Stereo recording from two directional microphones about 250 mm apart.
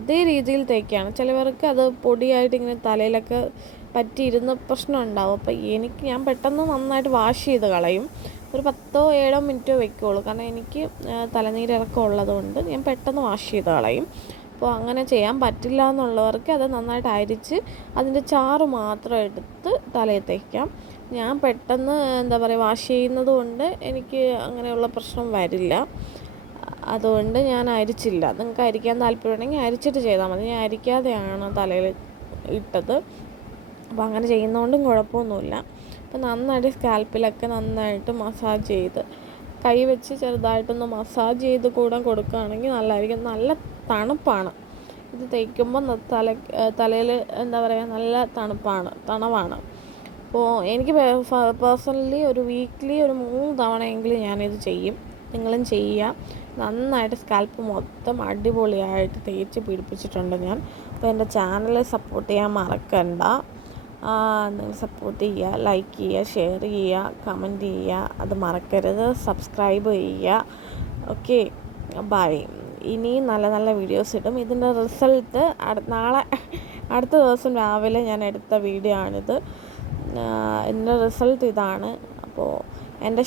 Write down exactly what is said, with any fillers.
അതേ രീതിയിൽ തേക്കുകയാണ്. ചിലവർക്ക് അത് പൊടിയായിട്ട് ഇങ്ങനെ തലയിലൊക്കെ പറ്റിയിരുന്ന പ്രശ്നം ഉണ്ടാവും. അപ്പോൾ എനിക്ക് ഞാൻ പെട്ടെന്ന് നന്നായിട്ട് വാഷ് ചെയ്ത് കളയും. ഒരു പത്തോ ഏഴോ മിനിറ്റോ വെക്കുകയുള്ളൂ. കാരണം എനിക്ക് തലനീരിറക്കം ഉള്ളതുകൊണ്ട് ഞാൻ പെട്ടെന്ന് വാഷ് ചെയ്ത് കളയും. അപ്പോൾ അങ്ങനെ ചെയ്യാൻ പറ്റില്ല എന്നുള്ളവർക്ക് അത് നന്നായിട്ട് അരിച്ച് അതിൻ്റെ ചാറ് മാത്രം എടുത്ത് തലയിൽ തേക്കാം. ഞാൻ പെട്ടെന്ന് എന്താ പറയുക വാഷ് ചെയ്യുന്നത് കൊണ്ട് എനിക്ക് അങ്ങനെയുള്ള പ്രശ്നം വരില്ല. അതുകൊണ്ട് ഞാൻ അരിച്ചില്ല. നിങ്ങൾക്ക് അരിക്കാൻ താല്പര്യമുണ്ടെങ്കിൽ അരിച്ചിട്ട് ചെയ്താൽ മതി. ഞാൻ അരിക്കാതെയാണ് തലയിൽ ഇട്ടത്. അപ്പോൾ അങ്ങനെ ചെയ്യുന്നതുകൊണ്ടും കുഴപ്പമൊന്നുമില്ല. അപ്പോൾ നന്നായിട്ട് സ്കാൽപ്പിലൊക്കെ നന്നായിട്ട് മസാജ് ചെയ്ത് കൈ വെച്ച് ചെറുതായിട്ടൊന്ന് മസാജ് ചെയ്ത് കൂടെ കൊടുക്കുകയാണെങ്കിൽ നല്ലതായിരിക്കും. നല്ല തണുപ്പാണ് ഇത് തേക്കുമ്പോൾ. തല തലയിൽ എന്താ പറയുക നല്ല തണുപ്പാണ് തണവാണ്. അപ്പോൾ എനിക്ക് പേഴ്സണലി ഒരു വീക്ക്ലി ഒരു മൂന്ന് തവണയെങ്കിലും ഞാനിത് ചെയ്യും. നിങ്ങളും ചെയ്യുക. നന്നായിട്ട് സ്കാൽപ്പ് മൊത്തം അടിപൊളിയായിട്ട് തേച്ച് പിടിപ്പിച്ചിട്ടുണ്ട് ഞാൻ. അപ്പോൾ എൻ്റെ ചാനൽ സപ്പോർട്ട് ചെയ്യാൻ മറക്കണ്ട. നിങ്ങൾ സപ്പോർട്ട് ചെയ്യുക, ലൈക്ക് ചെയ്യുക, ഷെയർ ചെയ്യുക, കമൻറ്റ് ചെയ്യുക. അത് മറക്കരുത്. സബ്സ്ക്രൈബ് ചെയ്യുക. Okay, by. ഇനിയും നല്ല നല്ല വീഡിയോസ് ഇടും. ഇതിൻ്റെ റിസൾട്ട് നാളെ അടുത്ത ദിവസം രാവിലെ ഞാൻ എടുത്ത വീഡിയോ ആണിത്. ഇതിൻ്റെ റിസൾട്ട് ഇതാണ്. അപ്പോൾ എൻ്റെ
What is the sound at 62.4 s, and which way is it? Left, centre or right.
Speech, right.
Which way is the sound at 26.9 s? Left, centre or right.
Right.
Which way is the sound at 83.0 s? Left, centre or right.
Right.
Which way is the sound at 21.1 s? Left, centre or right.
Right.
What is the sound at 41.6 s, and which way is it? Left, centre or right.
A woman's voice, right.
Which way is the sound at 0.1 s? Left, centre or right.
Right.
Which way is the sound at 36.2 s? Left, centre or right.
Right.